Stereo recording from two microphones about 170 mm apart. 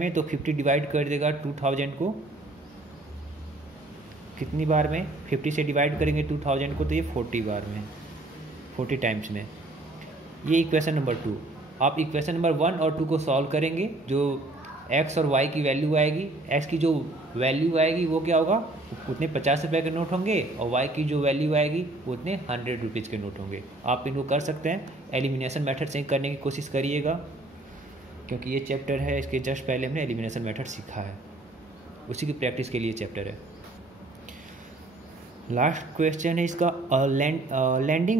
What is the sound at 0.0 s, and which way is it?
Speech, 45° right (ahead or behind).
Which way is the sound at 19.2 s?
40° right (ahead or behind).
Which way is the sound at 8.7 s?
45° right (ahead or behind).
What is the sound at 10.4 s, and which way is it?
A man's voice, 45° right (ahead or behind).